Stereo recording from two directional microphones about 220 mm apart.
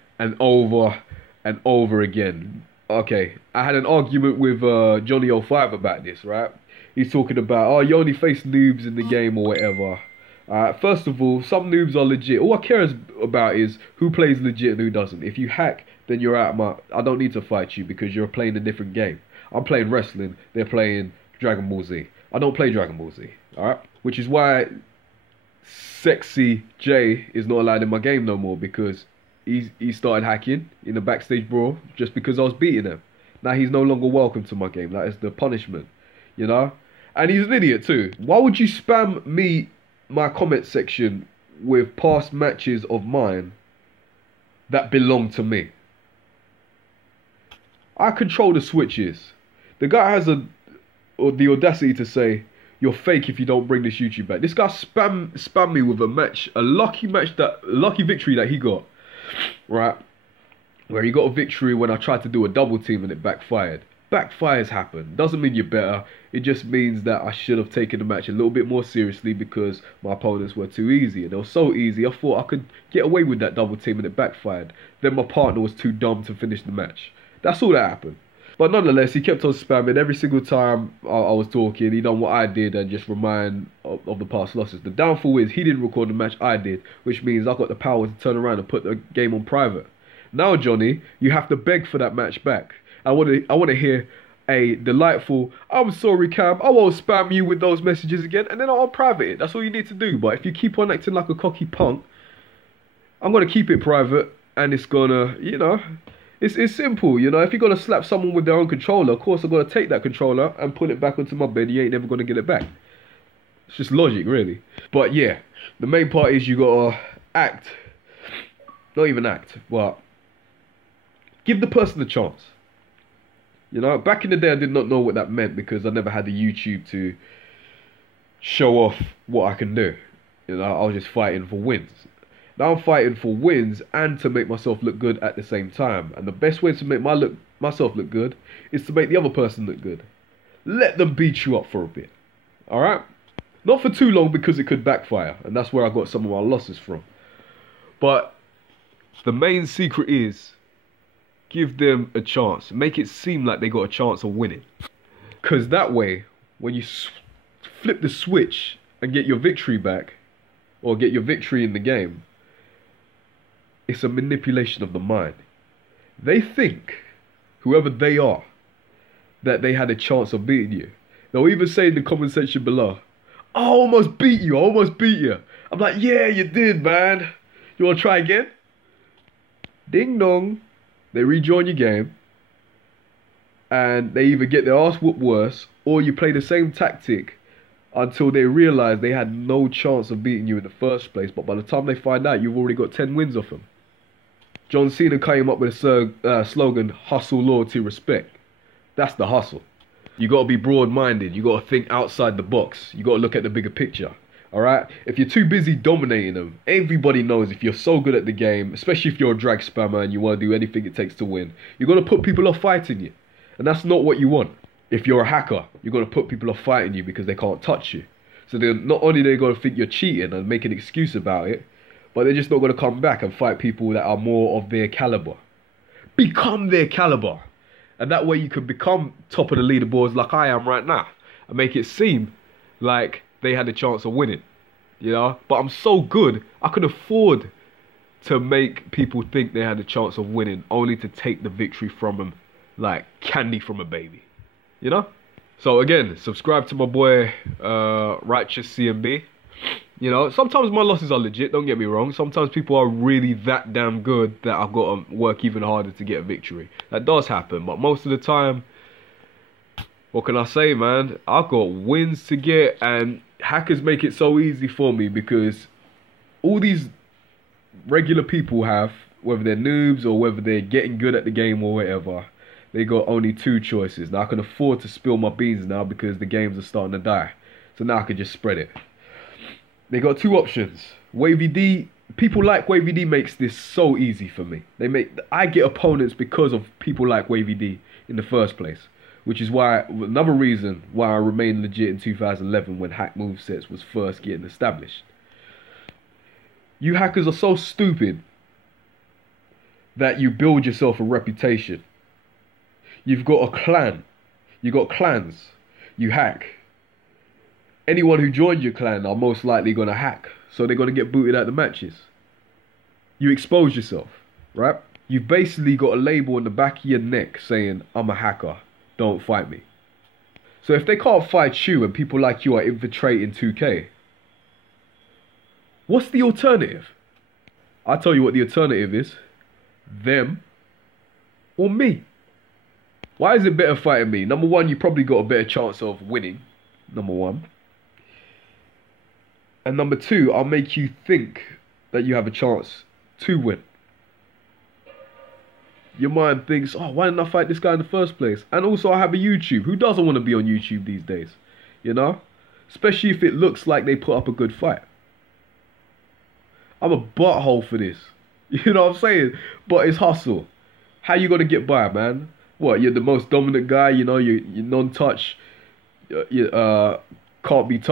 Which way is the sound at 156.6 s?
5° right (ahead or behind).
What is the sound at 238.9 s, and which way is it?
Speech, 20° right (ahead or behind).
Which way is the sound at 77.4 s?
5° right (ahead or behind).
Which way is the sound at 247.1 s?
25° right (ahead or behind).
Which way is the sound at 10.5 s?
15° right (ahead or behind).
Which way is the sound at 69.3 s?
5° right (ahead or behind).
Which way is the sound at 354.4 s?
15° right (ahead or behind).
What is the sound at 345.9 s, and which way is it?
Speech, 15° right (ahead or behind).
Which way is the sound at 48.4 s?
15° right (ahead or behind).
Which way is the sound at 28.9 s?
5° right (ahead or behind).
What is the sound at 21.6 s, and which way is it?
Speech, 25° right (ahead or behind).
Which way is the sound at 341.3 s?
15° right (ahead or behind).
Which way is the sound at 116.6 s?
20° right (ahead or behind).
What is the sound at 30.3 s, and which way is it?
Speech, 10° right (ahead or behind).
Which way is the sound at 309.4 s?
20° right (ahead or behind).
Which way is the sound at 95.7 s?
20° right (ahead or behind).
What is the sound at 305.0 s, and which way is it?
Speech, 20° right (ahead or behind).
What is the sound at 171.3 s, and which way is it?
Speech, 20° right (ahead or behind).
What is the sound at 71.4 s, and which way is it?
Speech, centre (ahead or behind).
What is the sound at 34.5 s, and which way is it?
Speech, 15° right (ahead or behind).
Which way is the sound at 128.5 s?
5° right (ahead or behind).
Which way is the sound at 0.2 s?
10° right (ahead or behind).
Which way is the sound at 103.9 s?
20° right (ahead or behind).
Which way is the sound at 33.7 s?
25° right (ahead or behind).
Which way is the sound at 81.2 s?
5° right (ahead or behind).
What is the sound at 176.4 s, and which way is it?
Speech, 15° right (ahead or behind).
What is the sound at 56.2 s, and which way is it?
Speech, 5° right (ahead or behind).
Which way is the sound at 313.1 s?
5° right (ahead or behind).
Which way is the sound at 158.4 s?
5° right (ahead or behind).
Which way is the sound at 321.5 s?
5° right (ahead or behind).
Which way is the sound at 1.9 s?
10° right (ahead or behind).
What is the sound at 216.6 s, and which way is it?
Speech, 20° right (ahead or behind).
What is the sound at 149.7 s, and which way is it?
Speech, 20° right (ahead or behind).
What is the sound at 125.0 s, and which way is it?
Speech, 20° right (ahead or behind).